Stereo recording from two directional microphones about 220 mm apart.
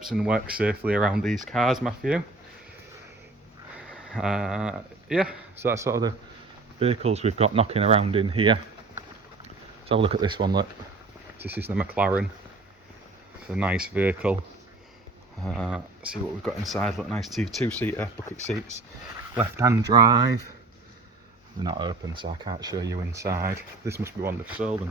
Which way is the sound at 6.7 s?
25° right (ahead or behind).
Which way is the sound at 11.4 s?
10° right (ahead or behind).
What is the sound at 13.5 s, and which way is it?
Speech, 5° right (ahead or behind).